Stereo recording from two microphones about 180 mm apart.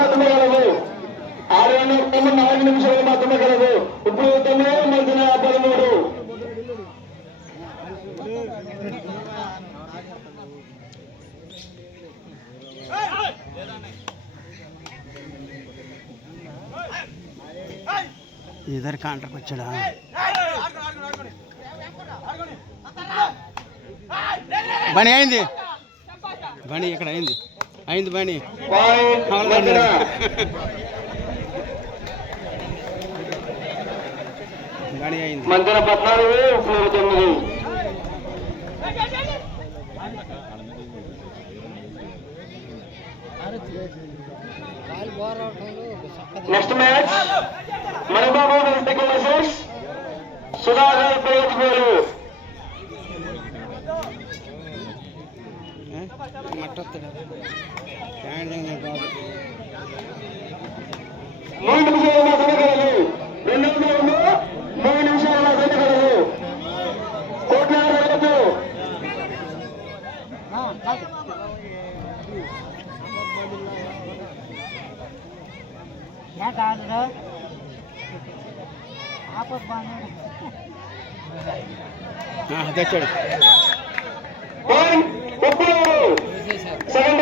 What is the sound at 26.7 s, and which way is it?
A man's voice, 30° right (ahead or behind).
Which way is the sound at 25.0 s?
25° right (ahead or behind).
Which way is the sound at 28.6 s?
55° right (ahead or behind).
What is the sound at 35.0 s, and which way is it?
A man's voice, 30° right (ahead or behind).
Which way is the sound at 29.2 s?
35° right (ahead or behind).